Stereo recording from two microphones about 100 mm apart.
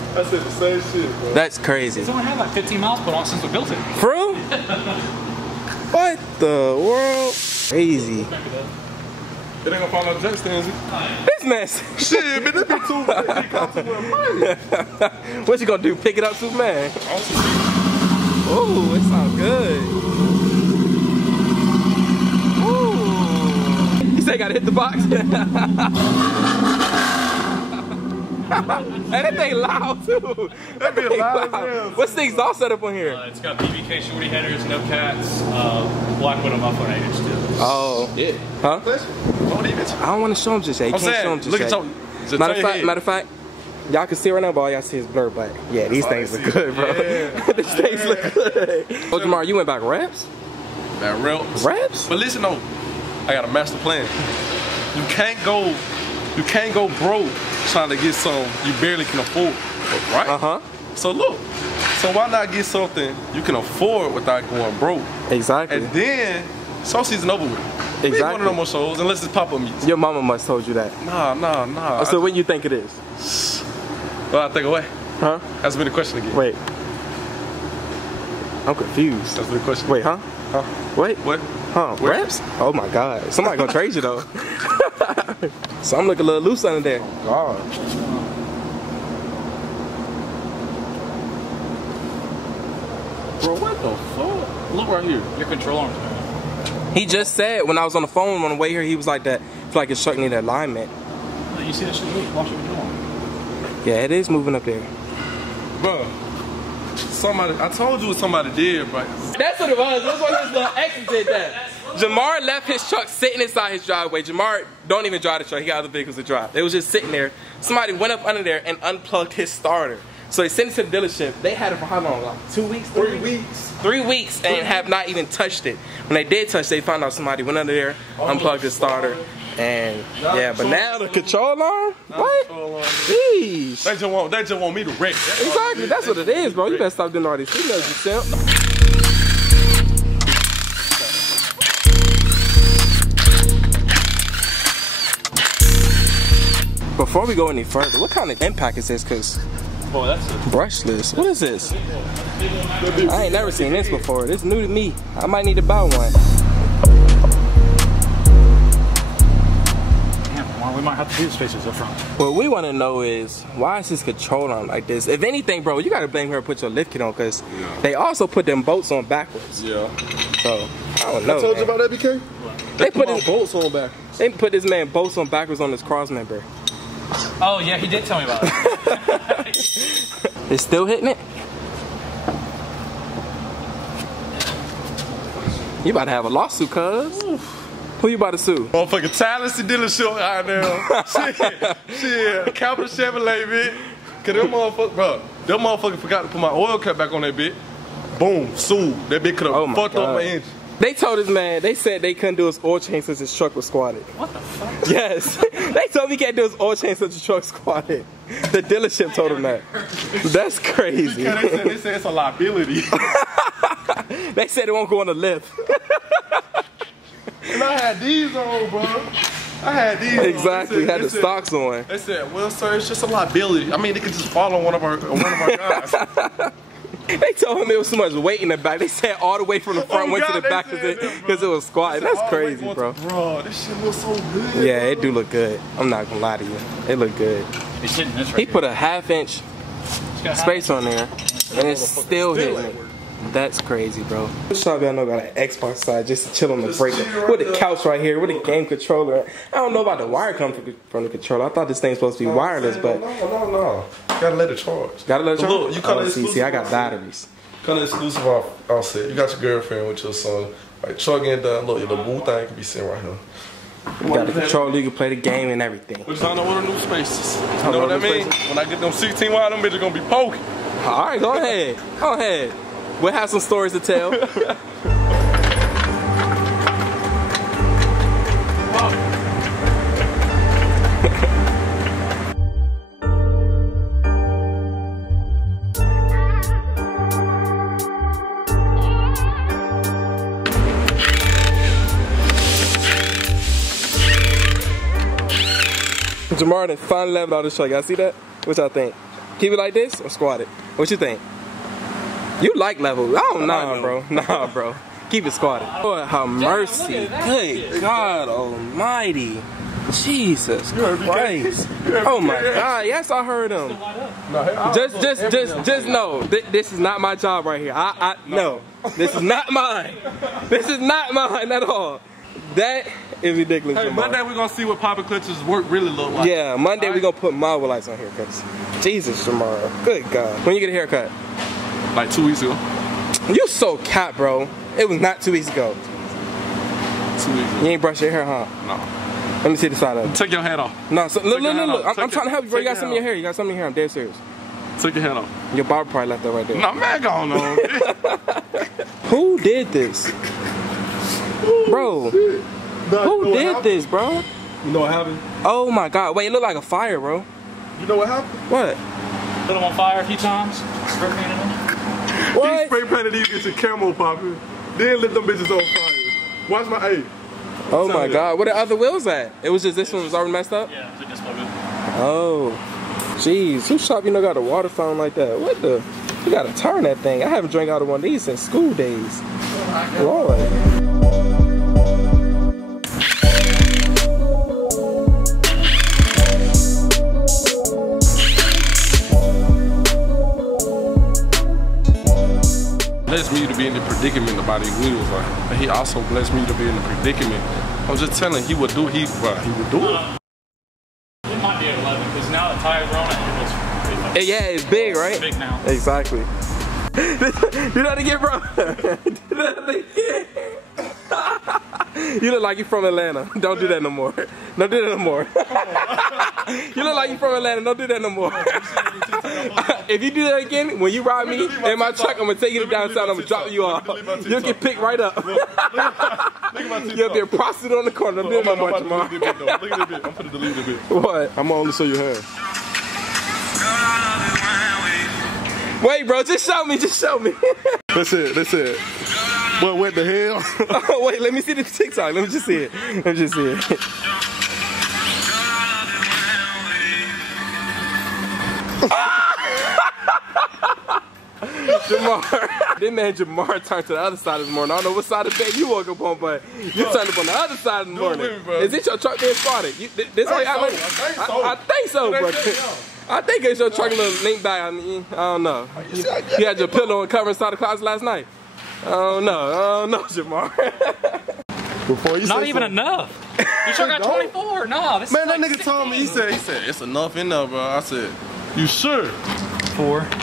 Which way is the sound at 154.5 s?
45° right (ahead or behind).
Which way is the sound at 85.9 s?
Centre (ahead or behind).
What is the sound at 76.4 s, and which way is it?
Speech, 20° right (ahead or behind).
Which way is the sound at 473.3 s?
10° right (ahead or behind).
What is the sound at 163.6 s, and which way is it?
Speech, 20° right (ahead or behind).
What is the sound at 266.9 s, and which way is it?
Speech, centre (ahead or behind).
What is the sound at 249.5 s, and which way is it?
Speech, 30° right (ahead or behind).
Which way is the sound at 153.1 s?
30° right (ahead or behind).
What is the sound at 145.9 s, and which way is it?
Music, 20° right (ahead or behind).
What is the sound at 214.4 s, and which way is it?
Speech, 25° right (ahead or behind).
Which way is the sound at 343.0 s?
15° right (ahead or behind).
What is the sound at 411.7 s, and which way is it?
A man's voice, 20° right (ahead or behind).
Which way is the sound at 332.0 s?
5° right (ahead or behind).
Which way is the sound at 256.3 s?
15° right (ahead or behind).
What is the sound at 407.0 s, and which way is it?
Speech, 15° right (ahead or behind).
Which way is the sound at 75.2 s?
15° right (ahead or behind).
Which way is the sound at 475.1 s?
45° right (ahead or behind).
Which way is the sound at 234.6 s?
Centre (ahead or behind).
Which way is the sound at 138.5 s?
10° right (ahead or behind).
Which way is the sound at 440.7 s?
15° right (ahead or behind).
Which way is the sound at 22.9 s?
Centre (ahead or behind).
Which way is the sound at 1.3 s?
5° right (ahead or behind).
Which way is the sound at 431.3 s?
35° left (ahead or behind).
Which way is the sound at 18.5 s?
5° right (ahead or behind).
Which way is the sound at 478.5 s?
15° left (ahead or behind).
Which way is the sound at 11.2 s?
15° right (ahead or behind).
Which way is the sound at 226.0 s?
15° right (ahead or behind).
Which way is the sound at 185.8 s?
10° right (ahead or behind).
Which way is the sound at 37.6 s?
Centre (ahead or behind).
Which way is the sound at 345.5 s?
15° right (ahead or behind).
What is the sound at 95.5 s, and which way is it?
Speech, 20° left (ahead or behind).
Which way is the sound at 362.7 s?
25° left (ahead or behind).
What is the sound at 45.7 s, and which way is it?
Speech, 10° right (ahead or behind).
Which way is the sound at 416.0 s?
5° right (ahead or behind).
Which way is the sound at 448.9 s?
15° right (ahead or behind).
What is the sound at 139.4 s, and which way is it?
Tools, 30° right (ahead or behind).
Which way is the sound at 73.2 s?
Centre (ahead or behind).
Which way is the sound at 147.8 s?
25° right (ahead or behind).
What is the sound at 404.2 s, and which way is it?
Speech, 5° right (ahead or behind).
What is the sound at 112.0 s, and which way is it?
A man's voice, 5° right (ahead or behind).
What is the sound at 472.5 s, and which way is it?
Speech, 15° left (ahead or behind).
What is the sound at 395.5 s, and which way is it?
Speech, 5° right (ahead or behind).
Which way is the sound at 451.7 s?
5° right (ahead or behind).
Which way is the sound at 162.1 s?
45° right (ahead or behind).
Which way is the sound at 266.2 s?
20° left (ahead or behind).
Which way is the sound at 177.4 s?
5° right (ahead or behind).